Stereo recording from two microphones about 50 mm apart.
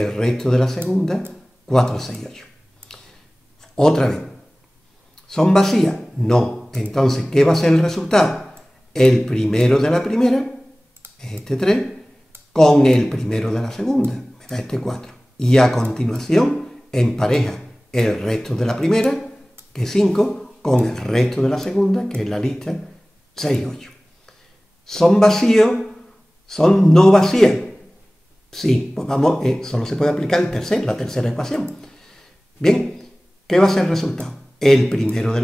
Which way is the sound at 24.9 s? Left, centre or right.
Centre.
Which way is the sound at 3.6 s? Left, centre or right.
Centre.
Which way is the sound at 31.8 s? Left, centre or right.
Centre.